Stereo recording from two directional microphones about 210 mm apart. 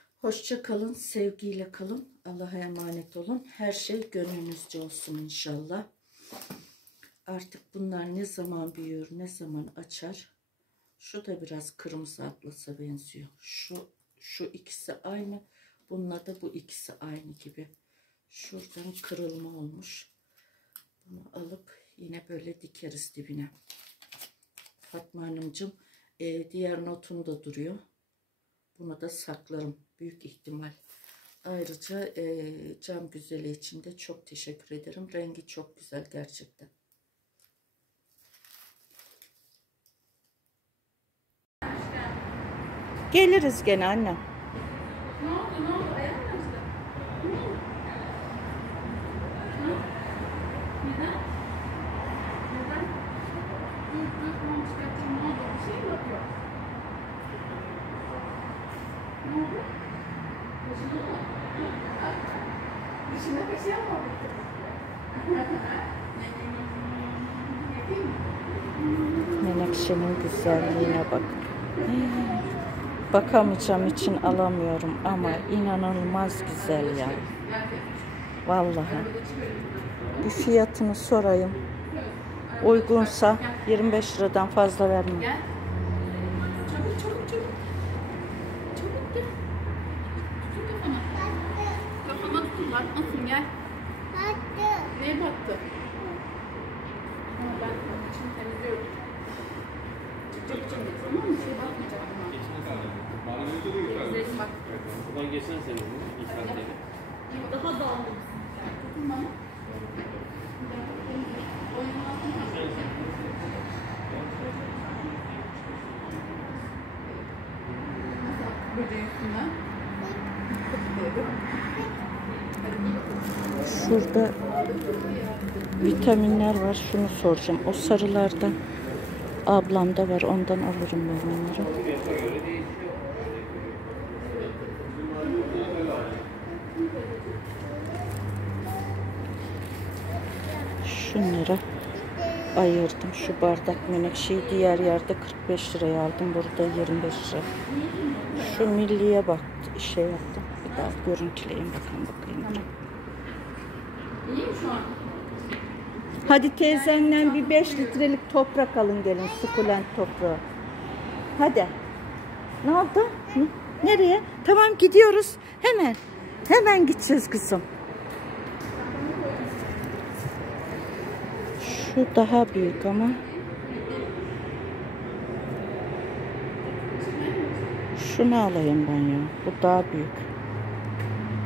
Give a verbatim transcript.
Hoşça kalın, sevgiyle kalın. Allah'a emanet olun. Her şey gönlünüzce olsun inşallah. Artık bunlar ne zaman büyür, ne zaman açar. Şu da biraz kırmızı atlasa benziyor. Şu, şu ikisi aynı. Bununla da bu ikisi aynı gibi. Şuradan kırılma olmuş. Bunu alıp yine böyle dikeriz dibine. Fatma Hanımcığım e, diğer notum da duruyor. Bunu da saklarım büyük ihtimal. Ayrıca e, cam güzeli için de çok teşekkür ederim. Rengi çok güzel gerçekten. Geliriz gene annem. Ne oldu ne oldu? Beğenmedin mi? Neden? Neden? Dur dur tamam çıkartayım. Ne oldu? Bir şey mi yapıyor? Ne oldu? Başına mı? Başına bir şey yapmadık. Menekşenin güzelliğine bak. Bakamayacağım için alamıyorum ama inanılmaz güzel yani. Vallahi. Bir fiyatını sorayım. Uygunsa yirmi beş liradan fazla vermem. Çabuk çabuk çabuk. Çabuk gel. Tutun kafana. Kafana tutun bak nasıl gel. Battı. Neye battı? Ama ben içini temizliyorum. Çabuk çabuk tamam mı? Şey bakmayacak ama. Temizleyelim bak. Buradan geçsen sen onu. Daha dağılmışsın. Tutun bana. Şurada vitaminler var. Şunu soracağım. O sarılarda ablamda var. Ondan alırım ben onları. Şunları ayırdım. Şu bardak menekşeyi diğer yerde kırk beş liraya aldım. Burada yirmi beş lira. Şu milliye baktı, şey yaptım. Bir daha görüntüleyeyim bakalım bakayım. Tamam. İyi mi şu an? Hadi teyzenden bir beş litrelik toprak alın gelin. Sukulent toprağı. Hadi. Ne oldu? Hı? Nereye? Tamam gidiyoruz. Hemen. Hemen gideceğiz kızım. Şu daha büyük ama. Şunu alayım ben ya. Bu daha büyük.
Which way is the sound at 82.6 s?
Centre (ahead or behind).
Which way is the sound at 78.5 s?
5° left (ahead or behind).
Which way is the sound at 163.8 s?
35° left (ahead or behind).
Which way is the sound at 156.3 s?
30° left (ahead or behind).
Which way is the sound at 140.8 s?
5° left (ahead or behind).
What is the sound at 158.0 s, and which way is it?
A woman's voice, 20° left (ahead or behind).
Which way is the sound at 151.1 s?
20° left (ahead or behind).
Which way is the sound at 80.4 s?
15° left (ahead or behind).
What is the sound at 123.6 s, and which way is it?
Speech, 15° left (ahead or behind).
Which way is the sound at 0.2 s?
55° left (ahead or behind).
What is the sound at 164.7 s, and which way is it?
Speech, 15° left (ahead or behind).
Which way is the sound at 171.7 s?
Centre (ahead or behind).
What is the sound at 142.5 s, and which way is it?
Speech, 5° left (ahead or behind).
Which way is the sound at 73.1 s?
Centre (ahead or behind).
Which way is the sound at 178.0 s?
Centre (ahead or behind).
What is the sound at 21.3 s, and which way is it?
Speech, 50° left (ahead or behind).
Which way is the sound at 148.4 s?
Centre (ahead or behind).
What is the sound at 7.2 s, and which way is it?
Speech, 55° left (ahead or behind).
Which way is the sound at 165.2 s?
Centre (ahead or behind).